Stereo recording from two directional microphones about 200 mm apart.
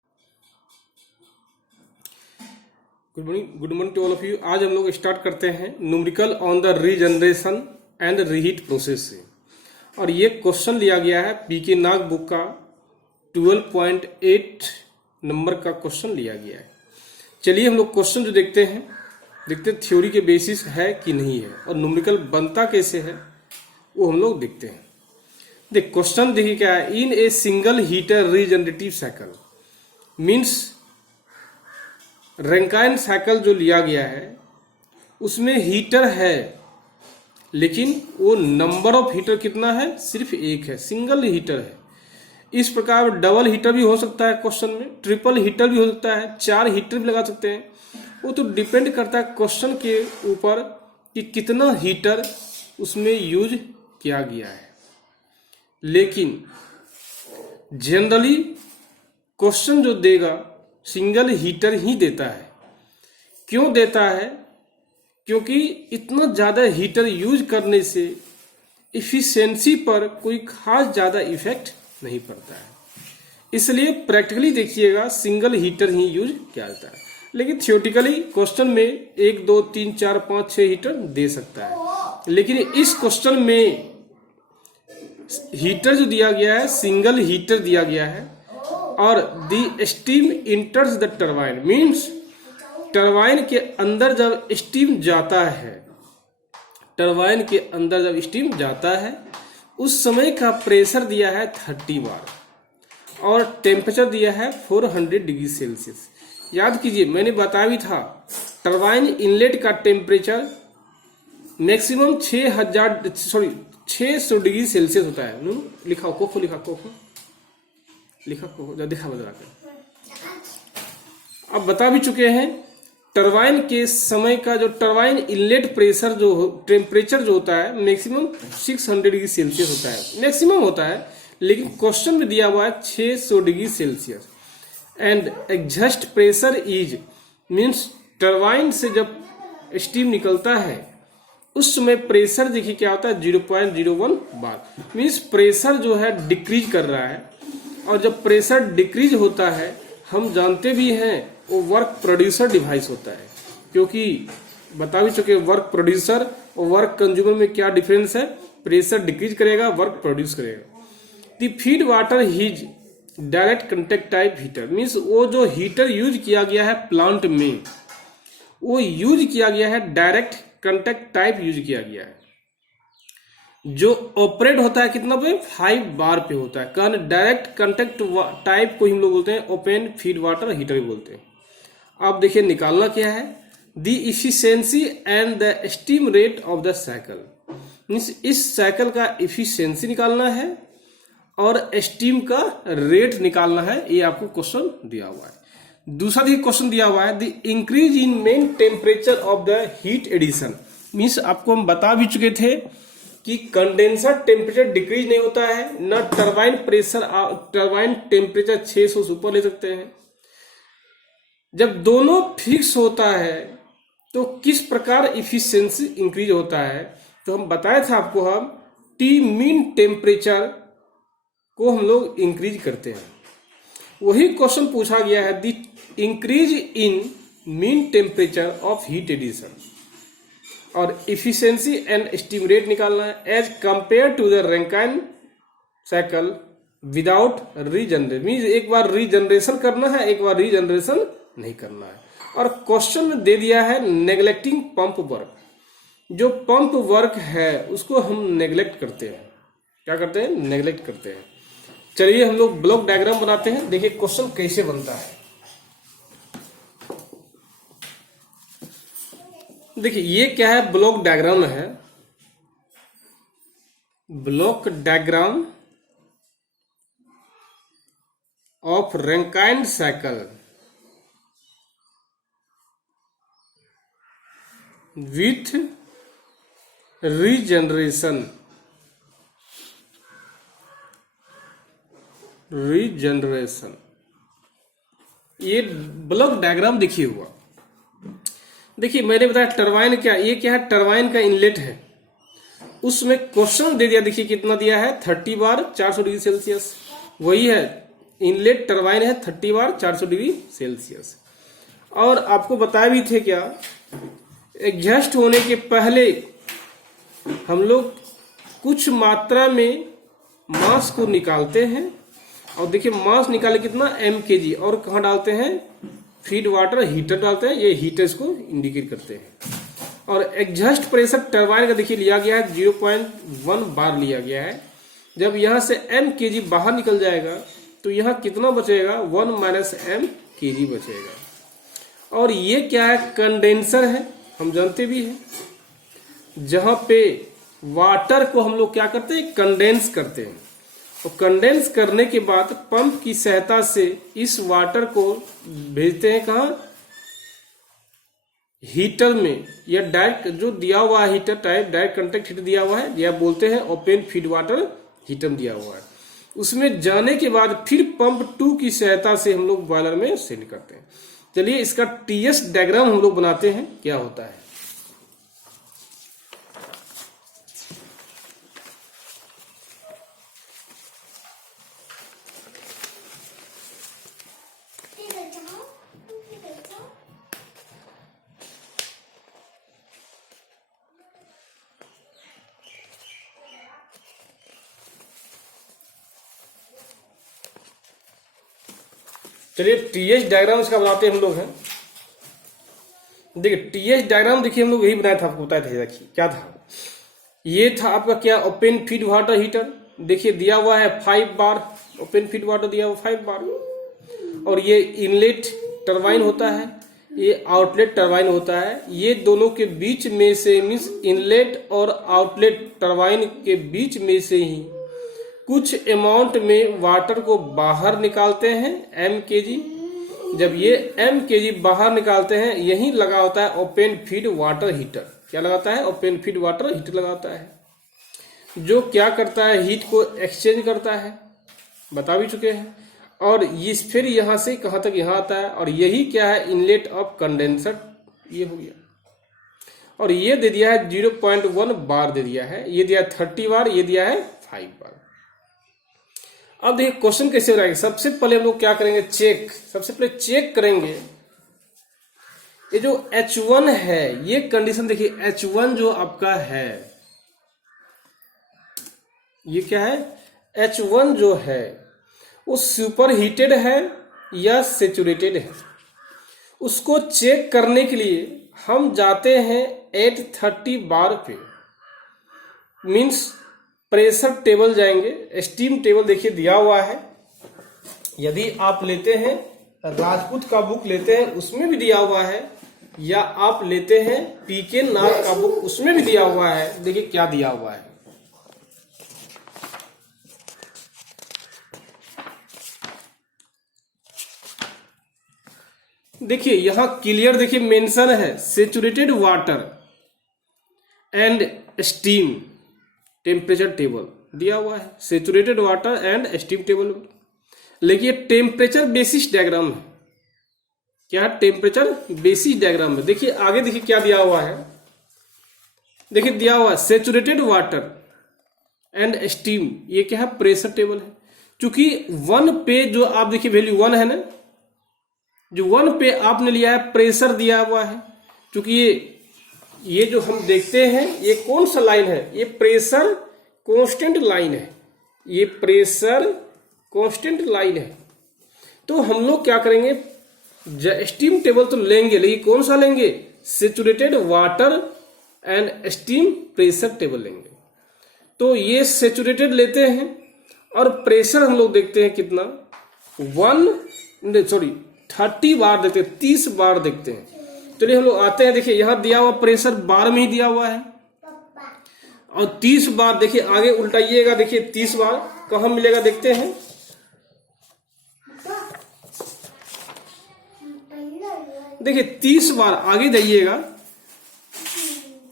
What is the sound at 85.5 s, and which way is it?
Speech, 55° left (ahead or behind).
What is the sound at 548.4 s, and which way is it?
Speech, 55° left (ahead or behind).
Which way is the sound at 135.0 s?
55° left (ahead or behind).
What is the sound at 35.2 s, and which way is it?
Speech, 55° left (ahead or behind).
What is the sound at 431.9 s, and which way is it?
Speech, 50° left (ahead or behind).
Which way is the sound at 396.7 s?
55° left (ahead or behind).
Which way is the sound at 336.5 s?
55° left (ahead or behind).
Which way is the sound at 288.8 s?
55° left (ahead or behind).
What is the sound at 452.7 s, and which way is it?
Speech, 55° left (ahead or behind).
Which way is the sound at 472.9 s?
55° left (ahead or behind).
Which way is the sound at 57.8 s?
55° left (ahead or behind).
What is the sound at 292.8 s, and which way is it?
Speech, 55° left (ahead or behind).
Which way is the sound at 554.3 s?
55° left (ahead or behind).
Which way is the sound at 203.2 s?
55° left (ahead or behind).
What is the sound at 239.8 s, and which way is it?
Speech, 50° left (ahead or behind).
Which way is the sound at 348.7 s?
55° left (ahead or behind).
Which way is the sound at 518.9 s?
55° left (ahead or behind).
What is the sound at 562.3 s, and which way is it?
A man's voice, 55° left (ahead or behind).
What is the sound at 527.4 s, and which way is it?
Speech, 55° left (ahead or behind).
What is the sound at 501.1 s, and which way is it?
Speech, 50° left (ahead or behind).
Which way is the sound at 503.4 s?
55° left (ahead or behind).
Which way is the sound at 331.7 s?
55° left (ahead or behind).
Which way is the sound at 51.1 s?
55° left (ahead or behind).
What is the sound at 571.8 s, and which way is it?
Speech, 55° left (ahead or behind).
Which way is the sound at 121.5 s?
55° left (ahead or behind).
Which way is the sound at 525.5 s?
55° left (ahead or behind).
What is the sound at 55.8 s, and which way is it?
Speech, 55° left (ahead or behind).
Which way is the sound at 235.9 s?
55° left (ahead or behind).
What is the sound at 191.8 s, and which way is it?
Speech, 55° left (ahead or behind).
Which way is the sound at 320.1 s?
55° left (ahead or behind).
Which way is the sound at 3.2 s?
55° left (ahead or behind).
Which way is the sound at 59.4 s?
55° left (ahead or behind).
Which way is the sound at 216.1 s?
55° left (ahead or behind).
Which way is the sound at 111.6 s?
55° left (ahead or behind).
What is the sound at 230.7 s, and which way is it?
Speech, 55° left (ahead or behind).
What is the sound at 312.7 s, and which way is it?
Speech, 55° left (ahead or behind).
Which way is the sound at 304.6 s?
55° left (ahead or behind).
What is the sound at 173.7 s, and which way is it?
Speech, 55° left (ahead or behind).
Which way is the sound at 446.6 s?
55° left (ahead or behind).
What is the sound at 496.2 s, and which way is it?
Speech, 55° left (ahead or behind).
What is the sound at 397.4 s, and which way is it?
Speech, 55° left (ahead or behind).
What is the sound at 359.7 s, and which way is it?
Speech, 55° left (ahead or behind).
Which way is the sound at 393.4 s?
55° left (ahead or behind).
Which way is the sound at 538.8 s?
55° left (ahead or behind).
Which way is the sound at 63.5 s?
55° left (ahead or behind).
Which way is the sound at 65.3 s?
55° left (ahead or behind).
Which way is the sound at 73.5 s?
55° left (ahead or behind).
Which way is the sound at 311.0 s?
55° left (ahead or behind).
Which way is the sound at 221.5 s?
55° left (ahead or behind).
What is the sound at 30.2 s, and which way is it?
Speech, 55° left (ahead or behind).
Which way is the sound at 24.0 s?
55° left (ahead or behind).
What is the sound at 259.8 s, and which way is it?
Speech, 55° left (ahead or behind).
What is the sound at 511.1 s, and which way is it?
A man's voice, 55° left (ahead or behind).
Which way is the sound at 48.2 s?
55° left (ahead or behind).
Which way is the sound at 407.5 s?
55° left (ahead or behind).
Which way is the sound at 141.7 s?
55° left (ahead or behind).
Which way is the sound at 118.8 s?
55° left (ahead or behind).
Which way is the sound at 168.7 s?
50° left (ahead or behind).